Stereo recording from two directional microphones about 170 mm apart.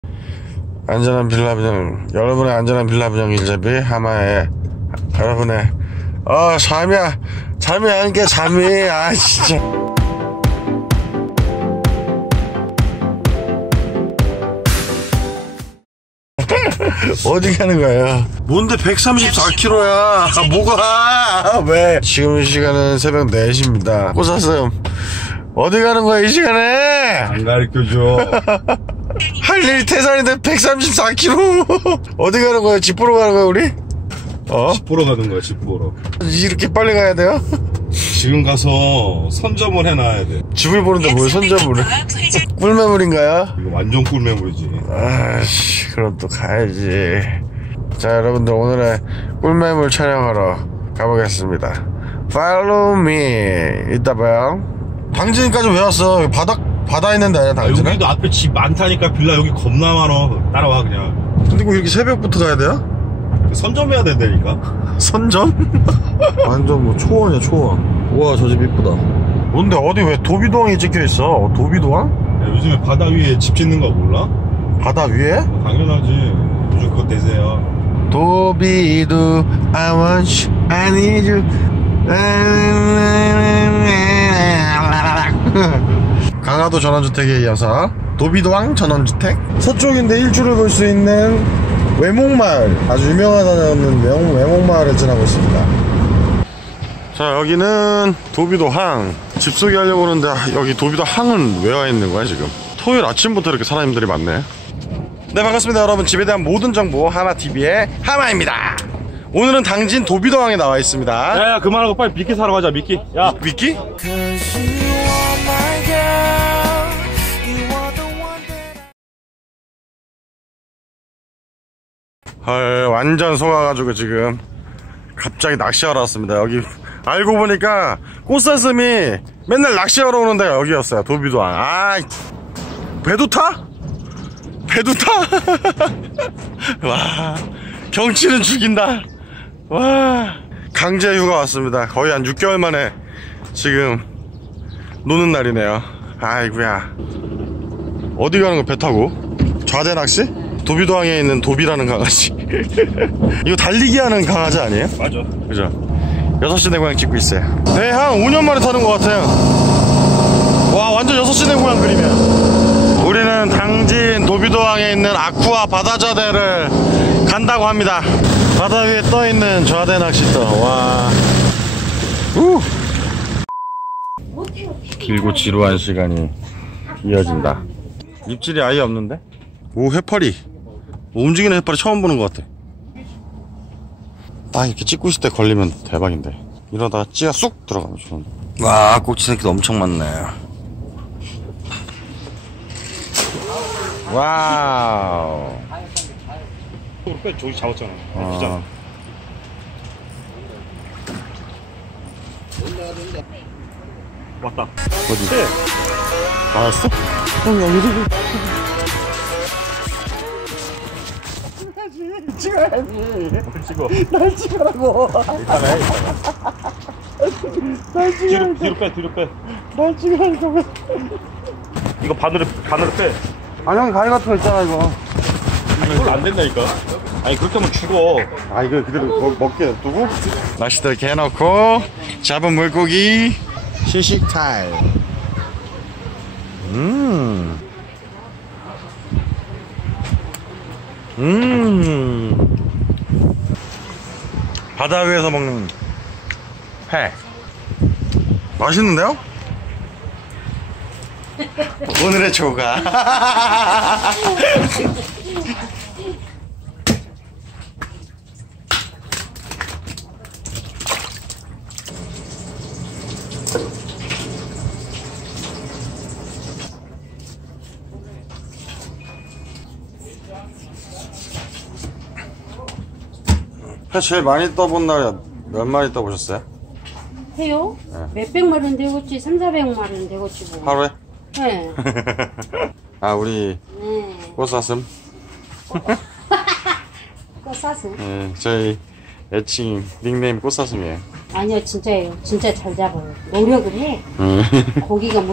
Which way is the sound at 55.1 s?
5° left (ahead or behind).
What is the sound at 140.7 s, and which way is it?
A man's voice, 5° right (ahead or behind).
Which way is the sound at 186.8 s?
5° right (ahead or behind).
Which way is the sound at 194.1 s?
10° left (ahead or behind).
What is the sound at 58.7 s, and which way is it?
A man's voice, 70° right (ahead or behind).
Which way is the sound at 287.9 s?
5° right (ahead or behind).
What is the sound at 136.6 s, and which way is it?
A man's voice, centre (ahead or behind).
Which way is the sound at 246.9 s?
10° right (ahead or behind).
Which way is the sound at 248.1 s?
20° right (ahead or behind).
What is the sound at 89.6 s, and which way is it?
Speech, 20° left (ahead or behind).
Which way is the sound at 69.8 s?
10° right (ahead or behind).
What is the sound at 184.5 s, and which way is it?
A man's voice, 10° right (ahead or behind).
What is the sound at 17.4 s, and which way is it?
Speech, 5° left (ahead or behind).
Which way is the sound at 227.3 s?
40° right (ahead or behind).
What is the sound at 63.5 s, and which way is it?
A man's voice, 75° right (ahead or behind).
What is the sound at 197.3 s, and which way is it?
Speech, 70° right (ahead or behind).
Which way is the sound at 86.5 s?
Centre (ahead or behind).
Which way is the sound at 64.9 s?
5° right (ahead or behind).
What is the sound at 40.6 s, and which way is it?
Speech, 5° right (ahead or behind).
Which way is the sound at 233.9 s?
30° right (ahead or behind).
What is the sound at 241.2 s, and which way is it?
Speech, 5° right (ahead or behind).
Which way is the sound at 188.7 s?
20° left (ahead or behind).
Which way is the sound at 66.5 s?
20° left (ahead or behind).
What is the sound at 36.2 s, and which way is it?
Speech, 5° right (ahead or behind).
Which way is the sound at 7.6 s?
20° right (ahead or behind).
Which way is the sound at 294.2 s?
5° right (ahead or behind).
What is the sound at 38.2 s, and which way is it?
Speech, 65° right (ahead or behind).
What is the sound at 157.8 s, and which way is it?
Speech, 5° left (ahead or behind).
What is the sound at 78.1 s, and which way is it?
Speech, 10° right (ahead or behind).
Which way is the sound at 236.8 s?
25° right (ahead or behind).